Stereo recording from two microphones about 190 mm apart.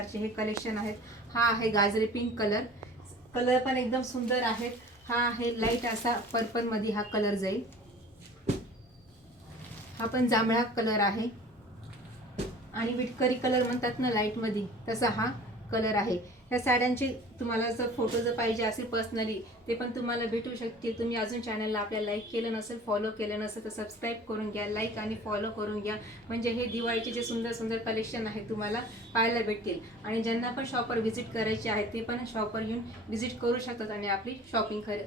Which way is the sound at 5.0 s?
15° left (ahead or behind).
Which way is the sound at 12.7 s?
15° left (ahead or behind).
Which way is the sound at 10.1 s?
20° left (ahead or behind).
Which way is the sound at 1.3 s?
20° left (ahead or behind).